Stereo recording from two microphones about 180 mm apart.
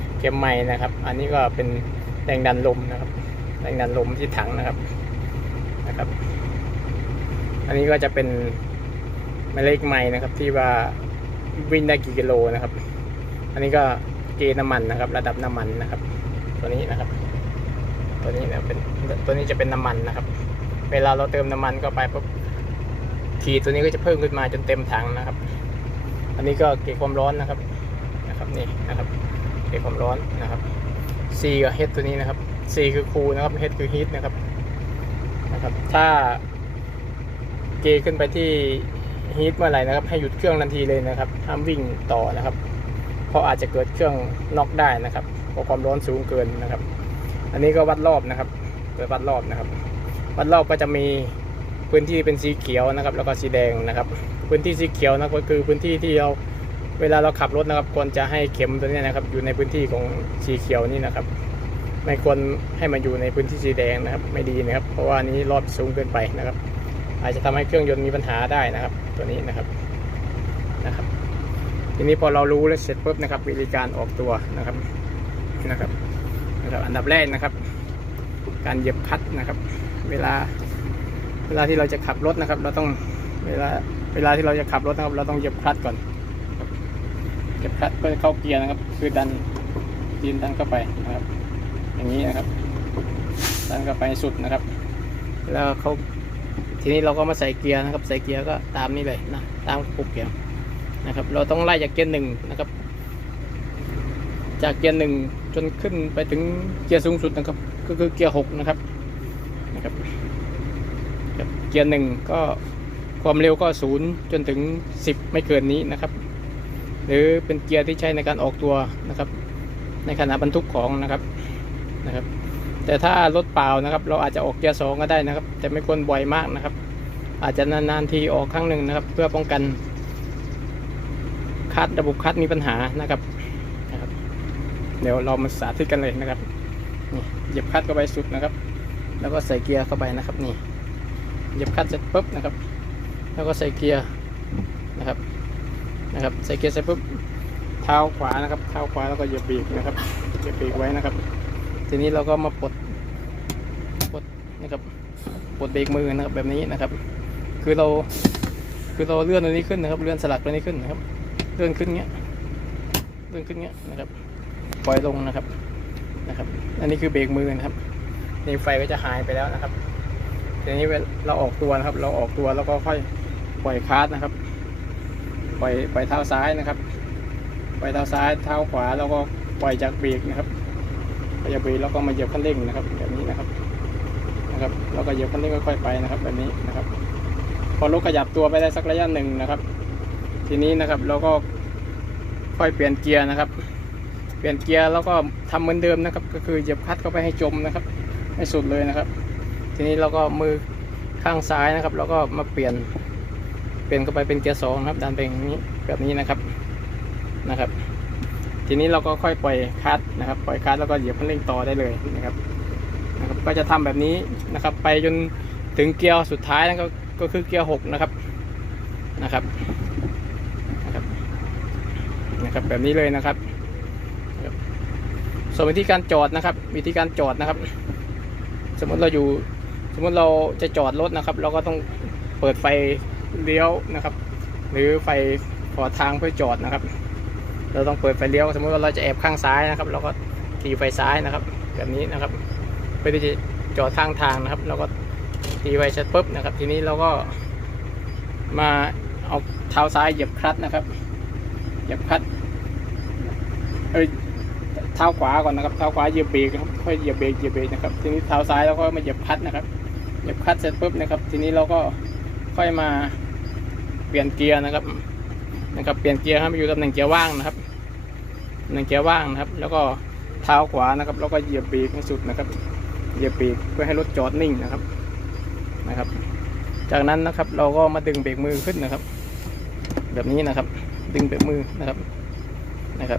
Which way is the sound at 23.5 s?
Centre (ahead or behind).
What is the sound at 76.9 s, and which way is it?
Speech, 10° right (ahead or behind).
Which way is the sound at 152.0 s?
5° right (ahead or behind).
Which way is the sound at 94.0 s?
5° right (ahead or behind).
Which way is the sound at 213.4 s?
10° right (ahead or behind).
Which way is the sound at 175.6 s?
Centre (ahead or behind).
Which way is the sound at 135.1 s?
Centre (ahead or behind).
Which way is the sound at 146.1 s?
Centre (ahead or behind).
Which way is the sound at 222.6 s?
5° right (ahead or behind).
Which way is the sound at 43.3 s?
10° right (ahead or behind).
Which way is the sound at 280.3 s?
Centre (ahead or behind).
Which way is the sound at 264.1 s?
Centre (ahead or behind).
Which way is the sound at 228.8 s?
5° right (ahead or behind).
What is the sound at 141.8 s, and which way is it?
Speech, 5° right (ahead or behind).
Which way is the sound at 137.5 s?
5° right (ahead or behind).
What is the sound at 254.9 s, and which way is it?
Speech, 5° right (ahead or behind).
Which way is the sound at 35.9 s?
10° right (ahead or behind).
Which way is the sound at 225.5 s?
Centre (ahead or behind).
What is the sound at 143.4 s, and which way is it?
Speech, centre (ahead or behind).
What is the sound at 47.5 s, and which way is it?
Speech, 10° right (ahead or behind).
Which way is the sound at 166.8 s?
Centre (ahead or behind).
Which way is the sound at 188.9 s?
5° right (ahead or behind).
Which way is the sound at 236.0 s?
20° right (ahead or behind).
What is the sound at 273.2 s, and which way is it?
Speech, 15° right (ahead or behind).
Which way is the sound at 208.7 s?
10° right (ahead or behind).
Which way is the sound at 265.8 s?
5° right (ahead or behind).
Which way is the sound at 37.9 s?
10° right (ahead or behind).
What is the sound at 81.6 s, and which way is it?
Speech, 15° right (ahead or behind).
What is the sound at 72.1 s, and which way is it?
Speech, 10° right (ahead or behind).